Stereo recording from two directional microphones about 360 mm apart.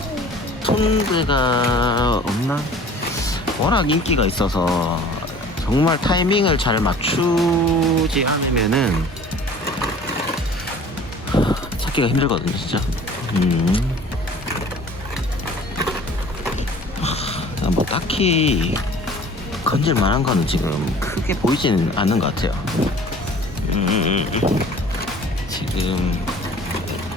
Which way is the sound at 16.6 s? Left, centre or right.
Centre.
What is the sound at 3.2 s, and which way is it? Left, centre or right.
Speech, centre.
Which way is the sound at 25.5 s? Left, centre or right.
Centre.